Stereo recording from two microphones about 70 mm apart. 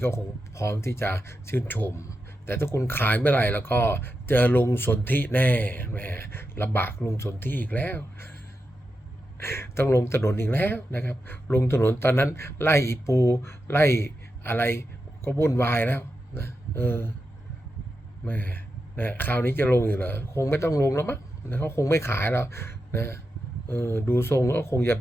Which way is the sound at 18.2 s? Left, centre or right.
Left.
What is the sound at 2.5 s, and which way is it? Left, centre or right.
Speech, left.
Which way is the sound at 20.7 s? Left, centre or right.
Left.